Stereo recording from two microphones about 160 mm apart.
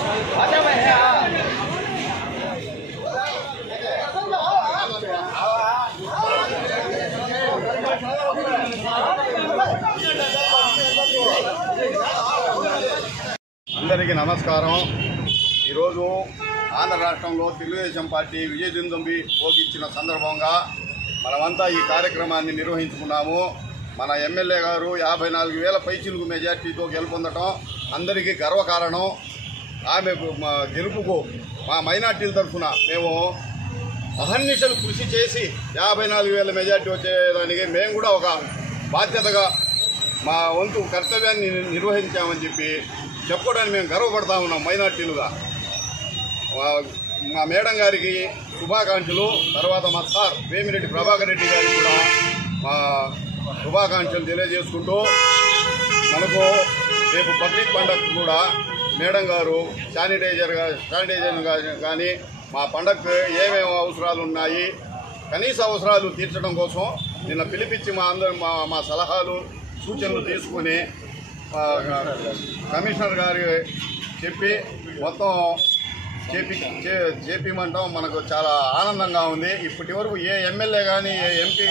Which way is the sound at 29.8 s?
30° left (ahead or behind).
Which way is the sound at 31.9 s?
10° left (ahead or behind).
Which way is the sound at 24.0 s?
5° left (ahead or behind).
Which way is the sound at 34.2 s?
10° left (ahead or behind).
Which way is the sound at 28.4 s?
10° left (ahead or behind).